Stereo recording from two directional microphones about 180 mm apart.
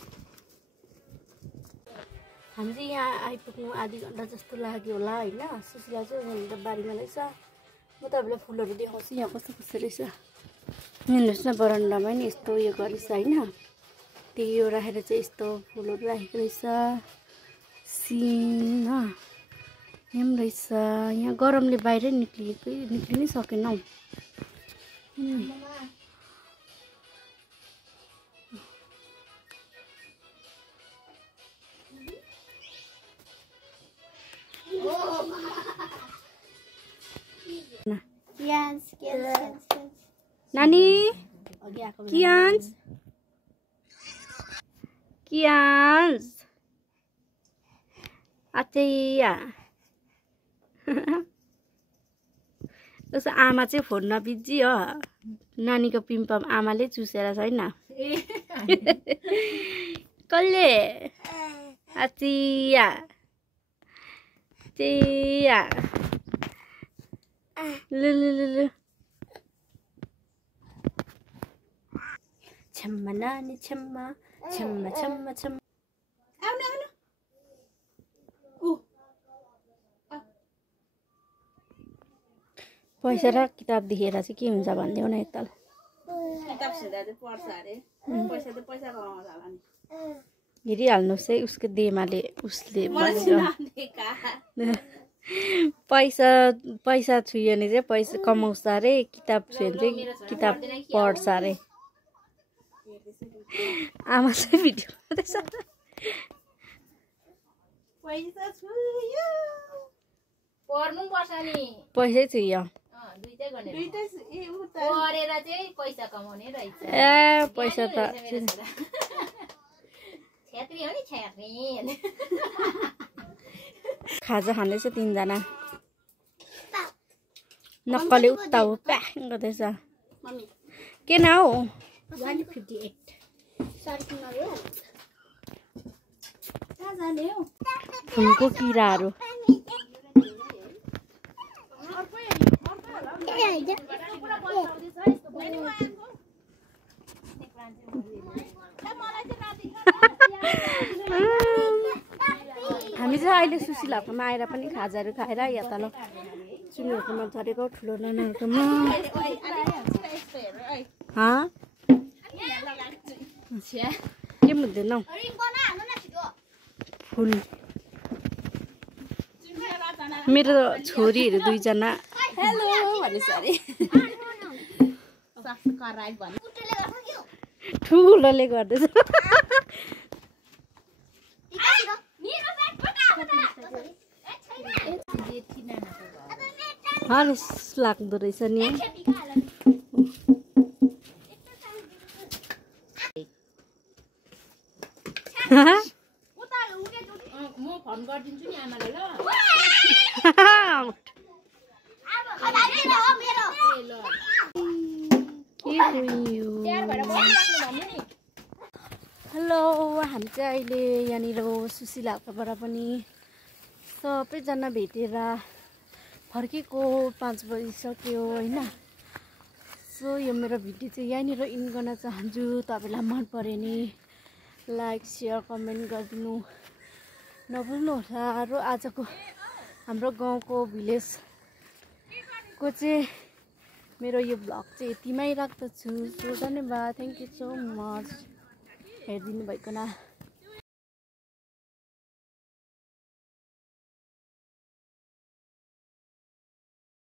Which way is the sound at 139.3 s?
20° left (ahead or behind).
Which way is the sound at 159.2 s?
25° left (ahead or behind).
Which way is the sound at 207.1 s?
20° right (ahead or behind).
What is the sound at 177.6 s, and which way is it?
Speech, 5° left (ahead or behind).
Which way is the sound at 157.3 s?
10° left (ahead or behind).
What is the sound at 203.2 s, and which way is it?
Children playing, 20° left (ahead or behind).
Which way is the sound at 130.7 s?
10° left (ahead or behind).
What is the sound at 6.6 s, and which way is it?
Speech, 10° left (ahead or behind).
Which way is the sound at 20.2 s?
Centre (ahead or behind).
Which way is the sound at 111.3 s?
5° left (ahead or behind).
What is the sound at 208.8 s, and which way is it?
Horse, 5° right (ahead or behind).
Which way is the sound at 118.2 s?
30° left (ahead or behind).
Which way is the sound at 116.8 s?
10° left (ahead or behind).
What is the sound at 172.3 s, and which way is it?
Speech, 15° left (ahead or behind).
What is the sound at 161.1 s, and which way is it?
Speech, 10° left (ahead or behind).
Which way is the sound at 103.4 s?
10° left (ahead or behind).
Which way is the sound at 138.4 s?
5° left (ahead or behind).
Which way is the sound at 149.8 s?
10° left (ahead or behind).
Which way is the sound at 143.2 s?
40° left (ahead or behind).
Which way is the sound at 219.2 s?
10° right (ahead or behind).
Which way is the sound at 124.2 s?
10° left (ahead or behind).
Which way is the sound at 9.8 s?
Centre (ahead or behind).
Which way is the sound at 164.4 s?
Centre (ahead or behind).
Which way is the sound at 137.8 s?
5° left (ahead or behind).